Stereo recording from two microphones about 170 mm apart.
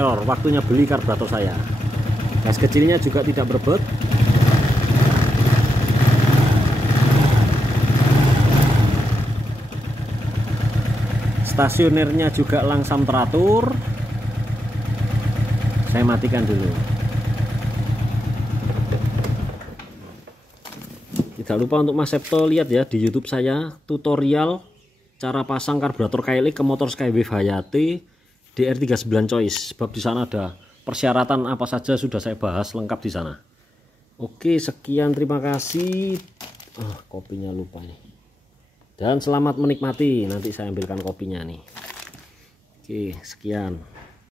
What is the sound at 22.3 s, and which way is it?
Speech, 5° left (ahead or behind).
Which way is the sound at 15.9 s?
15° right (ahead or behind).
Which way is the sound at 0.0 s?
10° right (ahead or behind).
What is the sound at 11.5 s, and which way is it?
Speech, 15° right (ahead or behind).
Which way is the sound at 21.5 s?
5° left (ahead or behind).